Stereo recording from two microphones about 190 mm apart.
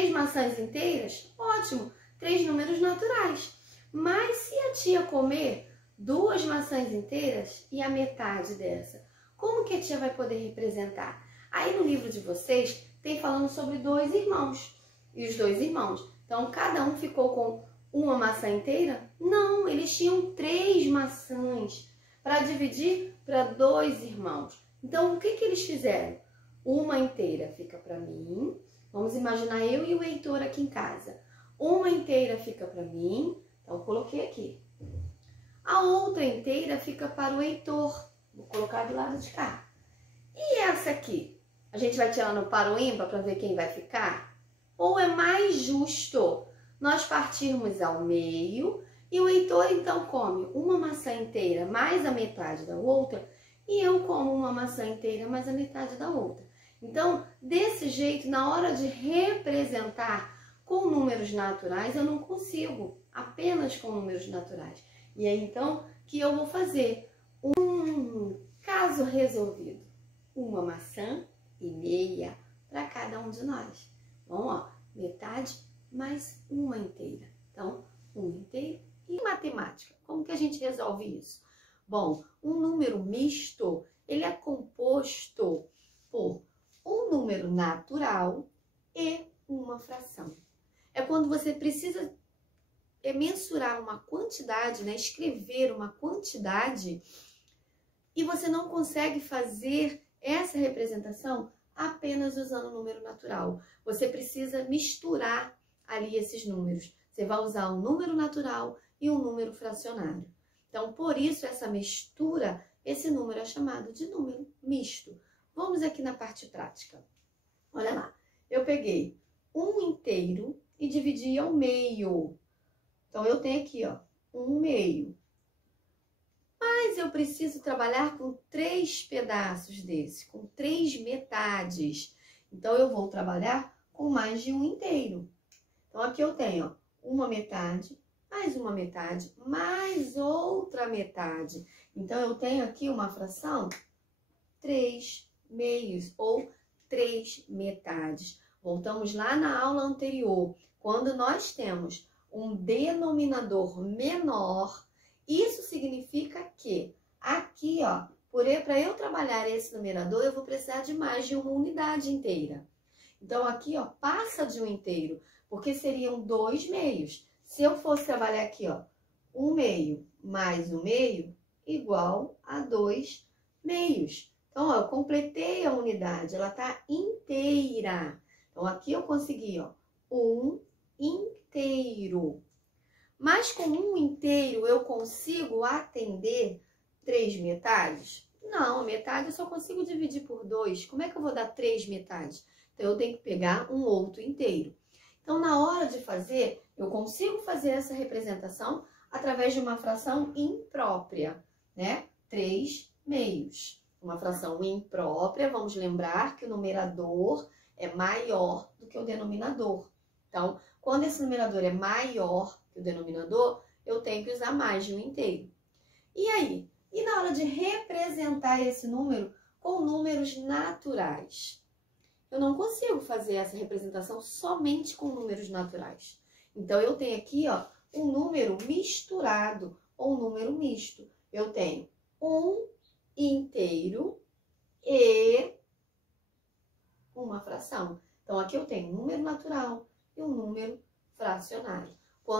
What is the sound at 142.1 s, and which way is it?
Speech, 10° right (ahead or behind).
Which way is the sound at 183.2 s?
5° right (ahead or behind).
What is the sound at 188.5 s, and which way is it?
A woman's voice, 5° right (ahead or behind).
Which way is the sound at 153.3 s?
15° right (ahead or behind).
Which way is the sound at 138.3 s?
10° right (ahead or behind).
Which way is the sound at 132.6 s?
Centre (ahead or behind).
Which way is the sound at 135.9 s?
10° right (ahead or behind).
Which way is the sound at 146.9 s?
10° right (ahead or behind).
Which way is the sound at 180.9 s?
Centre (ahead or behind).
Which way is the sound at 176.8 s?
5° right (ahead or behind).